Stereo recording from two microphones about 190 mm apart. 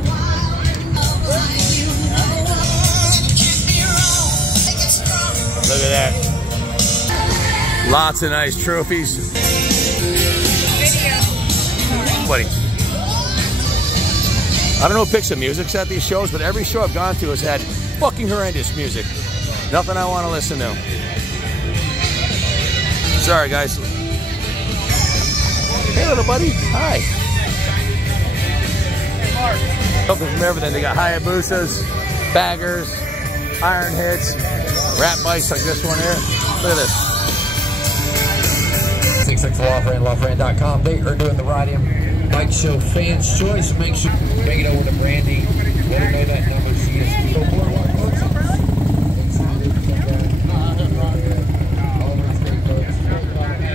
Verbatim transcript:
Look at that. Lots of nice trophies. Video. Buddy. I don't know who picks the music's at these shows, but every show I've gone to has had fucking horrendous music. Nothing I want to listen to. Sorry, guys. Hey, little buddy. Hi. Something from everything. They got Hayabusas, baggers, iron heads, rat bites like this one here. Look at this. six six Lawfran, Lawfran dot com. They are doing the Rodium Bike Show Fans Choice. Make sure you bring it over to Brandy. Let her know that number. She is Kilo Boardwalk.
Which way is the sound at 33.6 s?
15° left (ahead or behind).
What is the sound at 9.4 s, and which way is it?
Music, 50° left (ahead or behind).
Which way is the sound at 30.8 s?
5° left (ahead or behind).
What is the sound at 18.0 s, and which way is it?
Speech, centre (ahead or behind).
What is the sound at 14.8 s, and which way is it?
Speech, centre (ahead or behind).